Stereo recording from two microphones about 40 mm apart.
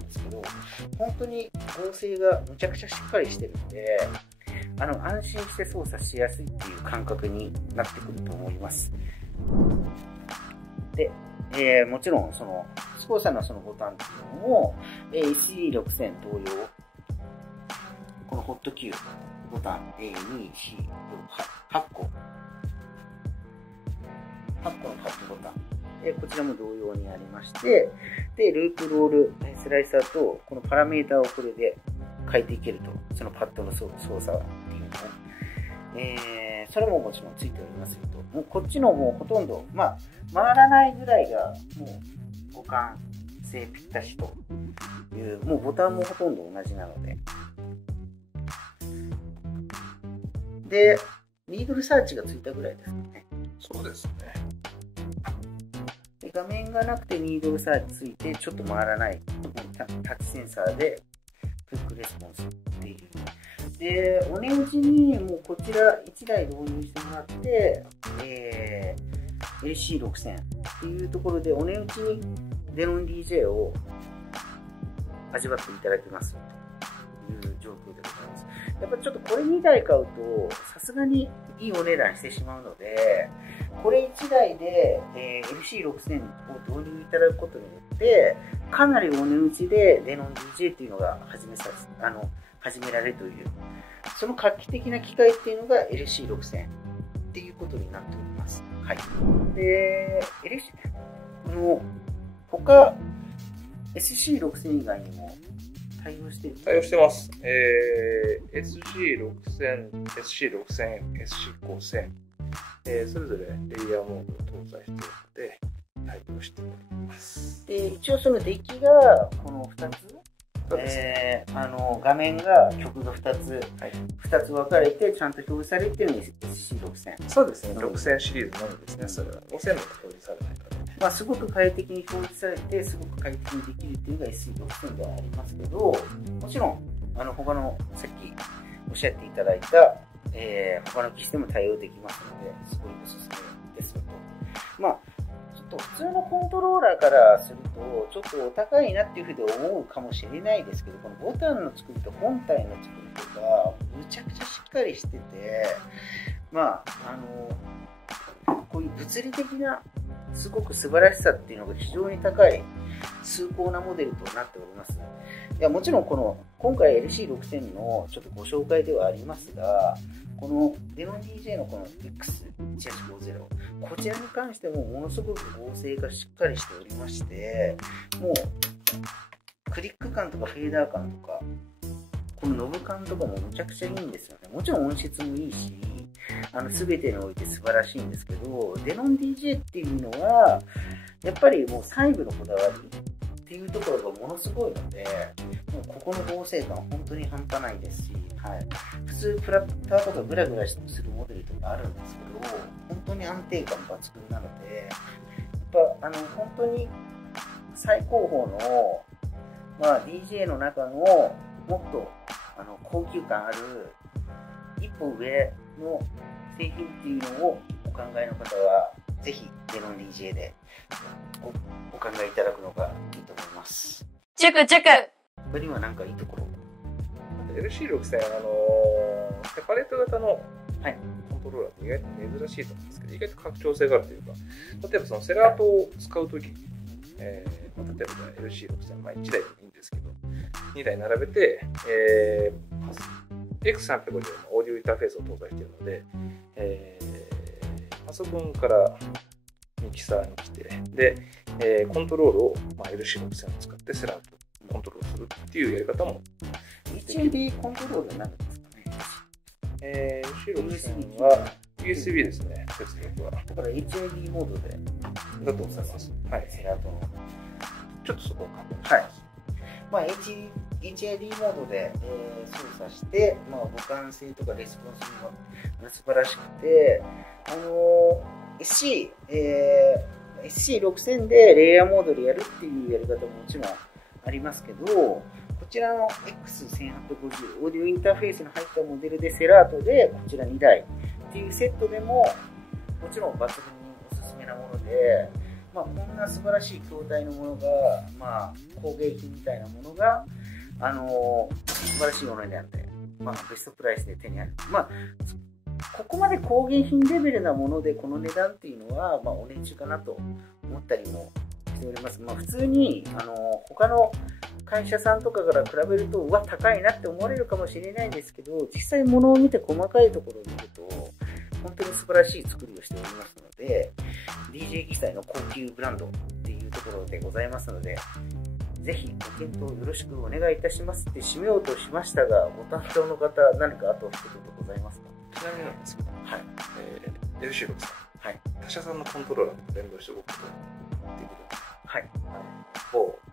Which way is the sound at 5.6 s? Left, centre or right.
Left.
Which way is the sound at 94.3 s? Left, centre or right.
Left.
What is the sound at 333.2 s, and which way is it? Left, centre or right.
Music, left.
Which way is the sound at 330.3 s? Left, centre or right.
Left.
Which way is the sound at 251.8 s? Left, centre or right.
Centre.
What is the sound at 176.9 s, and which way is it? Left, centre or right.
Speech, centre.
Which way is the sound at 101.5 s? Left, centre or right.
Centre.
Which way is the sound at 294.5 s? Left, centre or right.
Centre.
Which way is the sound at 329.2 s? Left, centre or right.
Centre.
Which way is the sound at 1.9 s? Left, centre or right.
Left.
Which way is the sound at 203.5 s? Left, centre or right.
Left.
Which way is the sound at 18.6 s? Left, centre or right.
Left.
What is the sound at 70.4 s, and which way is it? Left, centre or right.
Music, centre.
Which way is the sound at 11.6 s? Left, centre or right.
Left.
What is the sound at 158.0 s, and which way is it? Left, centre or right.
Music, centre.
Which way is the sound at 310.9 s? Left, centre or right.
Left.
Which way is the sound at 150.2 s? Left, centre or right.
Left.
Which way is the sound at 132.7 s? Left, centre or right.
Left.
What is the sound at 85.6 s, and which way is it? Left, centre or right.
Speech, left.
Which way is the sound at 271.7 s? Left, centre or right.
Left.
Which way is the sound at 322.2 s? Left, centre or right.
Left.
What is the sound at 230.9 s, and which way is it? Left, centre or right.
Speech, centre.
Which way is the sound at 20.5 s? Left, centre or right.
Left.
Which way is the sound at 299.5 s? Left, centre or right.
Left.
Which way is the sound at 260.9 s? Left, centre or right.
Centre.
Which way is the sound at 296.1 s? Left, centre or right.
Left.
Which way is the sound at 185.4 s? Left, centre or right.
Left.